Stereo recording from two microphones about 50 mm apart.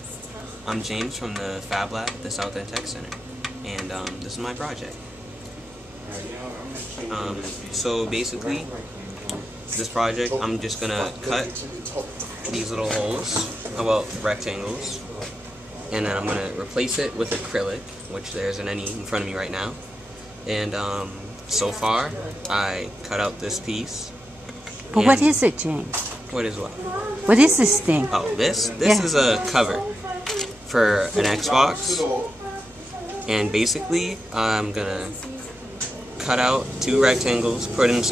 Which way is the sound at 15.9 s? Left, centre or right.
Centre.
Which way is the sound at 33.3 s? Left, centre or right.
Centre.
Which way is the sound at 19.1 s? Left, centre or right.
Centre.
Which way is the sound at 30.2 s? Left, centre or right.
Centre.